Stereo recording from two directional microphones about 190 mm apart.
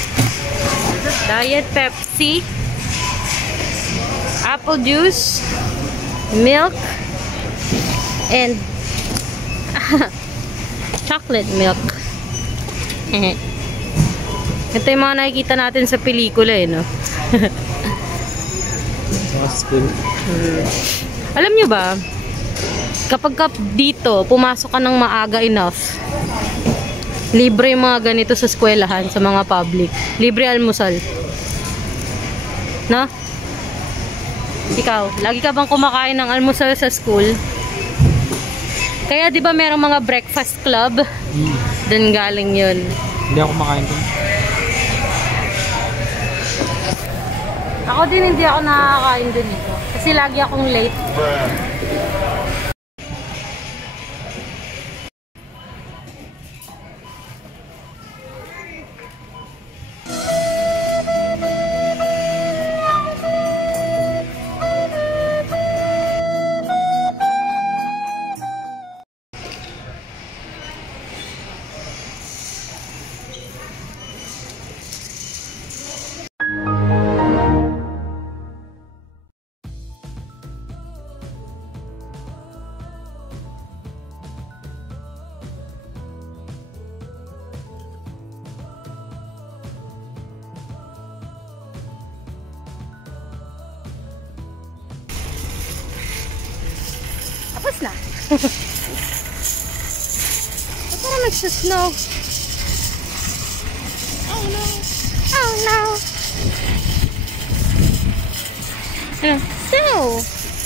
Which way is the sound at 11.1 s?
25° right (ahead or behind).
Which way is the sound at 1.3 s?
Centre (ahead or behind).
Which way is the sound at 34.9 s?
Centre (ahead or behind).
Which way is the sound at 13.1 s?
20° right (ahead or behind).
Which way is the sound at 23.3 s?
15° right (ahead or behind).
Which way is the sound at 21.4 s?
10° right (ahead or behind).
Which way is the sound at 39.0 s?
20° right (ahead or behind).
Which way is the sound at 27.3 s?
15° right (ahead or behind).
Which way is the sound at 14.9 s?
10° right (ahead or behind).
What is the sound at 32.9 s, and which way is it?
Speech, 10° right (ahead or behind).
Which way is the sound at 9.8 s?
15° right (ahead or behind).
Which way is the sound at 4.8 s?
25° right (ahead or behind).